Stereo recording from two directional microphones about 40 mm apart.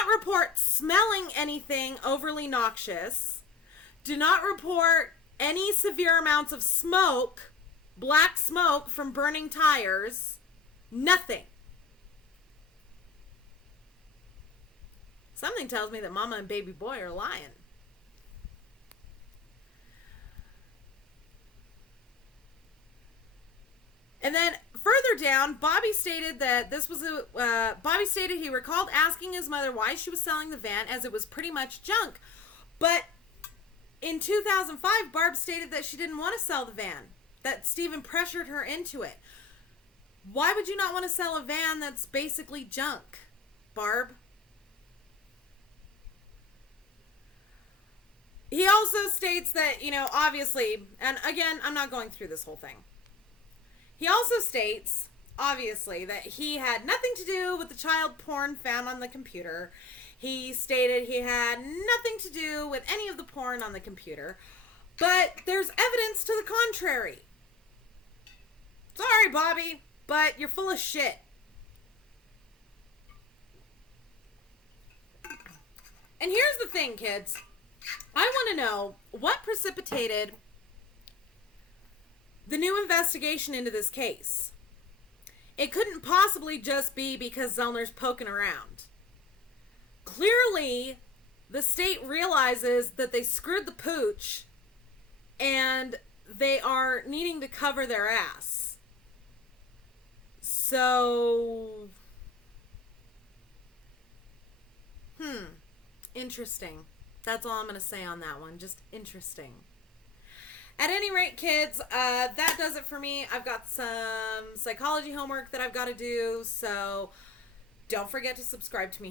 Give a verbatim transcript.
report smelling anything overly noxious. Do not report any severe amounts of smoke, black smoke from burning tires. Nothing. Something tells me that mama and baby boy are lying. And then further down, Bobby stated that this was a, uh, Bobby stated he recalled asking his mother why she was selling the van as it was pretty much junk. But in two thousand five, Barb stated that she didn't want to sell the van, that Stephen pressured her into it. Why would you not want to sell a van that's basically junk, Barb? He also states that, you know, obviously, and again, I'm not going through this whole thing. He also states, obviously, that he had nothing to do with the child porn found on the computer. He stated he had nothing to do with any of the porn on the computer. But there's evidence to the contrary. Sorry, Bobby, but you're full of shit. And here's the thing, kids. I want to know what precipitated the new investigation into this case. It couldn't possibly just be because Zellner's poking around. Clearly, the state realizes that they screwed the pooch and they are needing to cover their ass. So, hmm, interesting. That's all I'm going to say on that one. Just interesting. At any rate, kids, uh, that does it for me. I've got some psychology homework that I've got to do, so don't forget to subscribe to me.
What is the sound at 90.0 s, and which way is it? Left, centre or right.
A woman's voice, left.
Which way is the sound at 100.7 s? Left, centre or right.
Left.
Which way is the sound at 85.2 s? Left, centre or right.
Left.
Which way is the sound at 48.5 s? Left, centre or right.
Left.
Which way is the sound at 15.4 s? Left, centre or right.
Left.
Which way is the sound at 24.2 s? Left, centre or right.
Left.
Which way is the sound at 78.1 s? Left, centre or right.
Left.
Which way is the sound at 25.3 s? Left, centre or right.
Left.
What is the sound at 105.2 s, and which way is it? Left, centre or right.
Speech, left.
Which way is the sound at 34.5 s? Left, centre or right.
Left.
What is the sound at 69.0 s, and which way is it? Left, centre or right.
A woman's voice, left.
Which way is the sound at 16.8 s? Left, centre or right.
Left.